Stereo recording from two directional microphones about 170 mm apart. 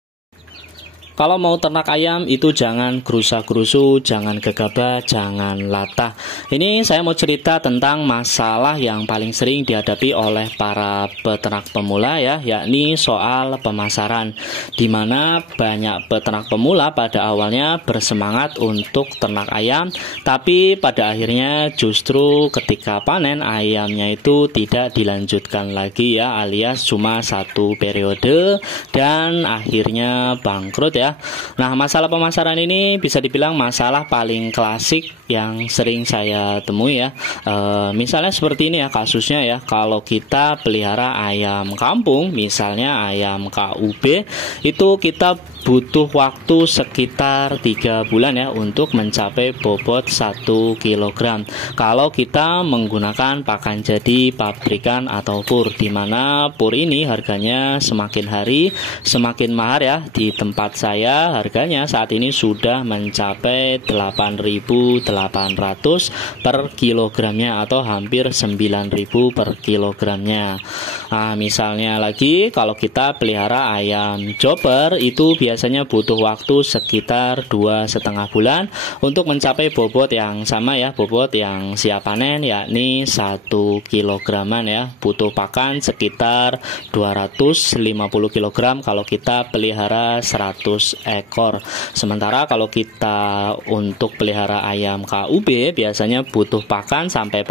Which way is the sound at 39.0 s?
45° left (ahead or behind).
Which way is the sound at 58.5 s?
40° left (ahead or behind).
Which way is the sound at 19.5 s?
35° left (ahead or behind).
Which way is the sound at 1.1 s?
35° left (ahead or behind).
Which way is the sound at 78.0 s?
40° left (ahead or behind).